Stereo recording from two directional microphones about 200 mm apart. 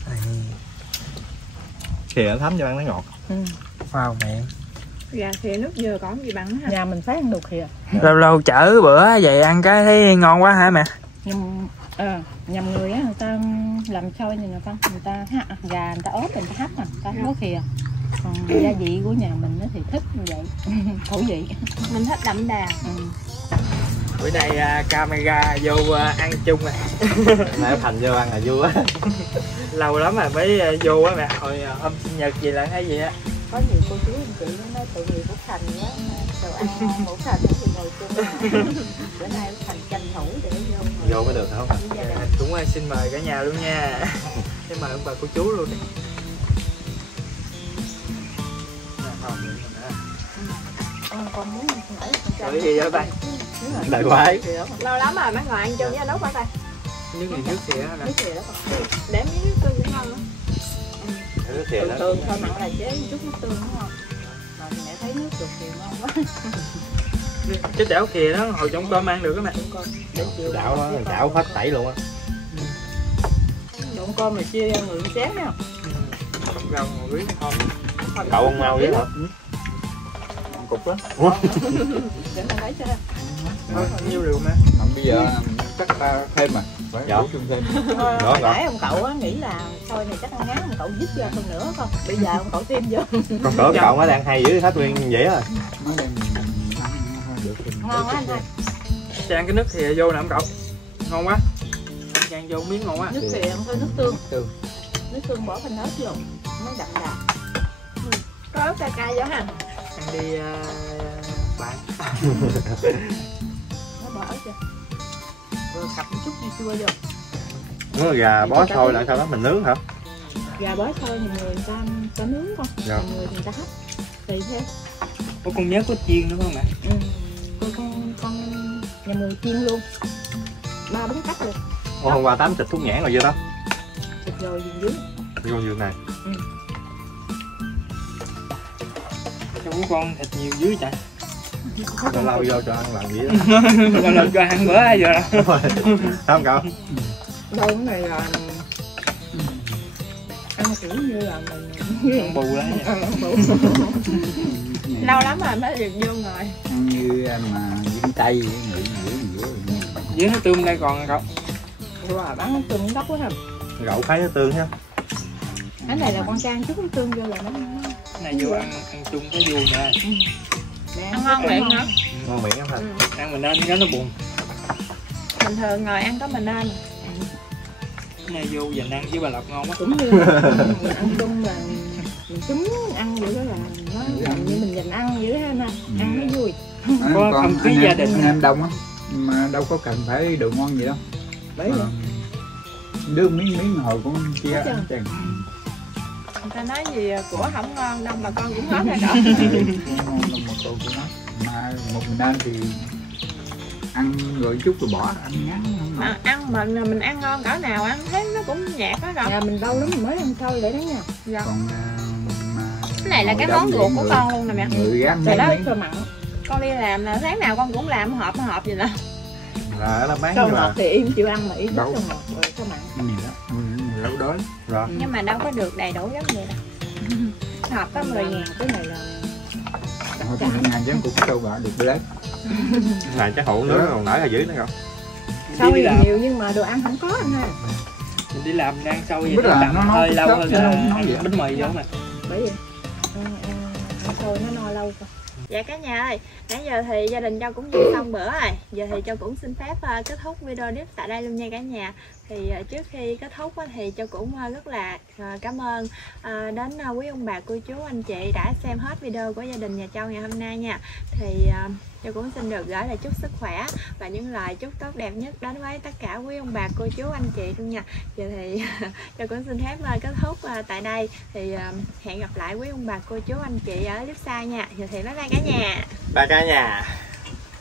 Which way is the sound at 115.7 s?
Centre (ahead or behind).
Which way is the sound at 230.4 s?
15° left (ahead or behind).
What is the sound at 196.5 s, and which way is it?
Speech, 5° right (ahead or behind).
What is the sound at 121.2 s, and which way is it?
Speech, centre (ahead or behind).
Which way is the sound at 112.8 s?
15° right (ahead or behind).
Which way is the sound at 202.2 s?
15° left (ahead or behind).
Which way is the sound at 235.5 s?
10° left (ahead or behind).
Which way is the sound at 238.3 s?
Centre (ahead or behind).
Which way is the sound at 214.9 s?
20° left (ahead or behind).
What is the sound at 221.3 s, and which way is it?
Speech, centre (ahead or behind).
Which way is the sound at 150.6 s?
Centre (ahead or behind).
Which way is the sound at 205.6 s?
Centre (ahead or behind).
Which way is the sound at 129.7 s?
Centre (ahead or behind).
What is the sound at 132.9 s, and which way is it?
Speech, 20° right (ahead or behind).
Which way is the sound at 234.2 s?
15° right (ahead or behind).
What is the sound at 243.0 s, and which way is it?
Music, centre (ahead or behind).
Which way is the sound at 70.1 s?
Centre (ahead or behind).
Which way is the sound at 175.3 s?
Centre (ahead or behind).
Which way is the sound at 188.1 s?
20° left (ahead or behind).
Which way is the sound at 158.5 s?
Centre (ahead or behind).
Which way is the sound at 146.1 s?
15° right (ahead or behind).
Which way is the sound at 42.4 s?
Centre (ahead or behind).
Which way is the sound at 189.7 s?
20° left (ahead or behind).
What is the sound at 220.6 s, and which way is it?
A woman's voice, 15° left (ahead or behind).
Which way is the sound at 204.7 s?
20° left (ahead or behind).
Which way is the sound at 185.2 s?
15° left (ahead or behind).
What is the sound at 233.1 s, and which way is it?
Speech, 15° right (ahead or behind).